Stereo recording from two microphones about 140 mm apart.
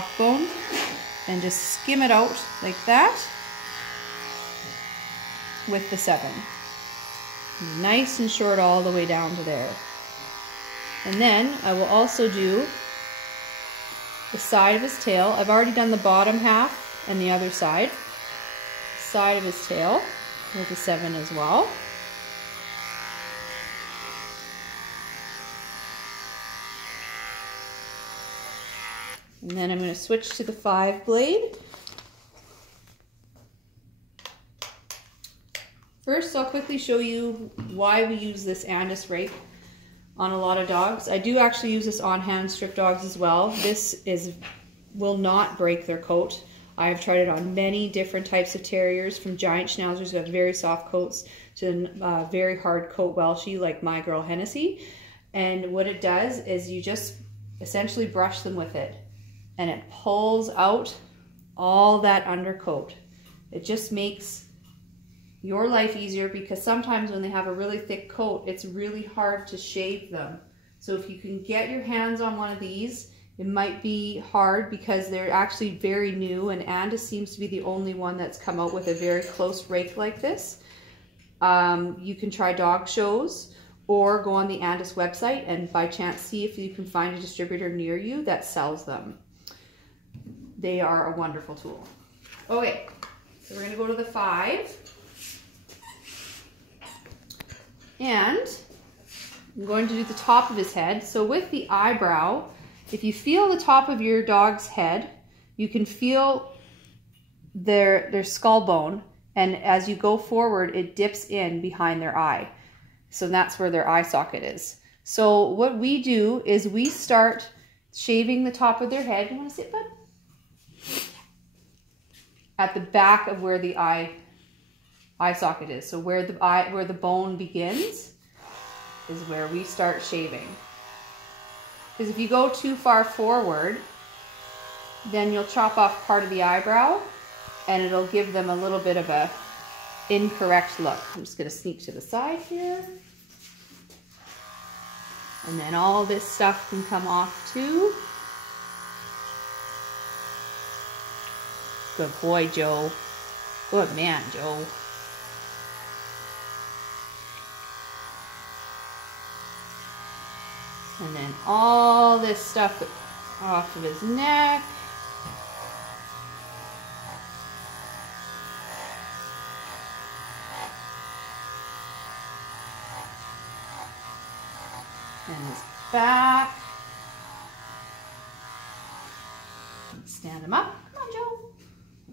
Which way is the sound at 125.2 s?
35° right (ahead or behind).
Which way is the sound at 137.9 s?
40° right (ahead or behind).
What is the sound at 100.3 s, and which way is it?
A woman's voice, 35° right (ahead or behind).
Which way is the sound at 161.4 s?
35° right (ahead or behind).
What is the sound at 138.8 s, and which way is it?
Speech, 55° right (ahead or behind).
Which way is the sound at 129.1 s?
45° right (ahead or behind).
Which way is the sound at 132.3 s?
30° right (ahead or behind).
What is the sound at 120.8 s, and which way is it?
Sneeze, 35° left (ahead or behind).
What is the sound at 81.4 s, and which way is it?
A woman's voice, 35° right (ahead or behind).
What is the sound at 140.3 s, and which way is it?
Speech, 55° right (ahead or behind).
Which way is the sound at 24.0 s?
15° right (ahead or behind).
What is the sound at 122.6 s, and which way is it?
Speech, 40° right (ahead or behind).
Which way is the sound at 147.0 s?
30° right (ahead or behind).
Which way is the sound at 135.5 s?
35° right (ahead or behind).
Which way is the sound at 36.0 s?
40° right (ahead or behind).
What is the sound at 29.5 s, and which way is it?
A woman's voice, 35° right (ahead or behind).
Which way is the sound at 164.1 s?
40° right (ahead or behind).